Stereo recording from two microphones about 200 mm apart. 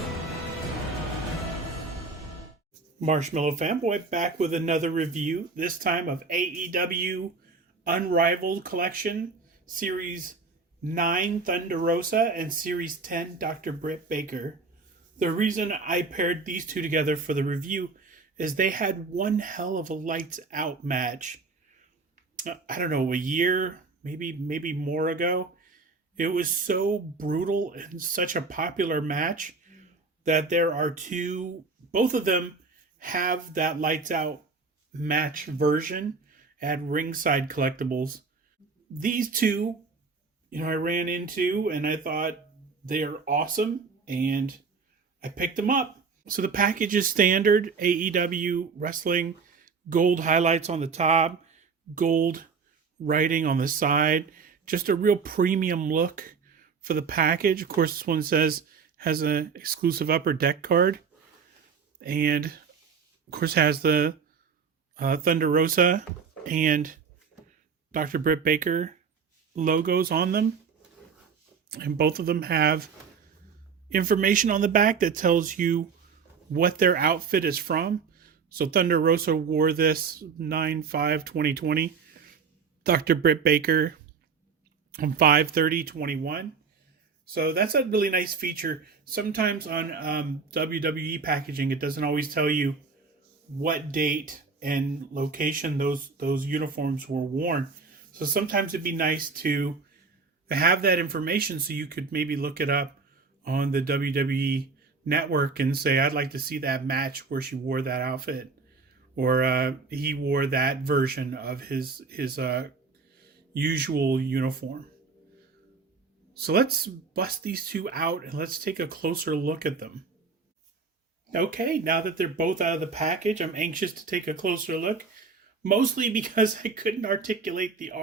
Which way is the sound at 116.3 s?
50° right (ahead or behind).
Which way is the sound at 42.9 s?
45° right (ahead or behind).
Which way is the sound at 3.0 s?
35° right (ahead or behind).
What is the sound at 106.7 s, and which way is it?
Speech, 50° right (ahead or behind).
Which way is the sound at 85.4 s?
50° right (ahead or behind).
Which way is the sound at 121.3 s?
45° right (ahead or behind).